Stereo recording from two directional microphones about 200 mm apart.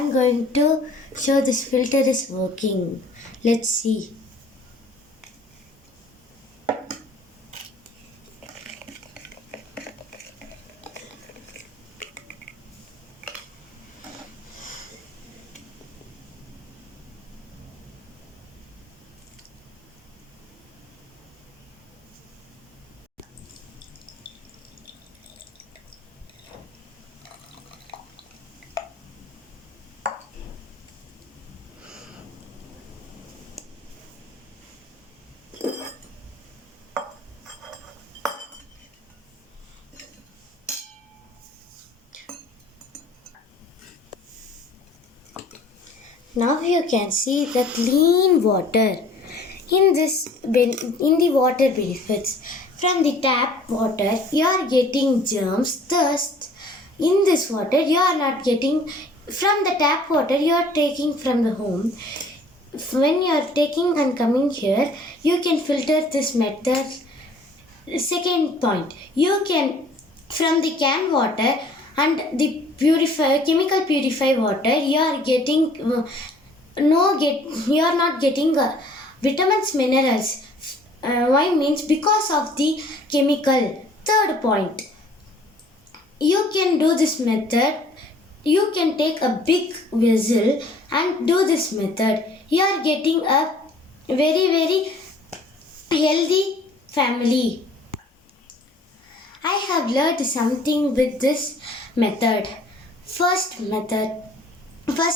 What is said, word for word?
I'm going to show this filter is working. Let's see. Now you can see the clean water in this in the water benefits. From the tap water you are getting germs, thus in this water you are not getting. From the tap water you are taking from the home. When you are taking and coming here, you can filter this method. Second point, you can from the can water and the purify chemical purify water you are getting uh, no get you are not getting uh, vitamins, minerals. Uh, why means because of the chemical. Third point, you can do this method. You can take a big vessel and do this method. You are getting a very very healthy family. I have learned something with this method. First method. First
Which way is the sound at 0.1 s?
35° left (ahead or behind).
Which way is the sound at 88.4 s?
25° left (ahead or behind).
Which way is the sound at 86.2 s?
20° left (ahead or behind).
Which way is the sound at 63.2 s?
20° left (ahead or behind).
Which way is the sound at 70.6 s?
25° left (ahead or behind).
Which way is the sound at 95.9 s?
25° left (ahead or behind).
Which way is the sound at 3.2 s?
40° left (ahead or behind).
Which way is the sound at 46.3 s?
40° left (ahead or behind).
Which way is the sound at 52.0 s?
45° left (ahead or behind).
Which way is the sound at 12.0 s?
40° left (ahead or behind).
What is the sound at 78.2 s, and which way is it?
A woman's voice, 25° left (ahead or behind).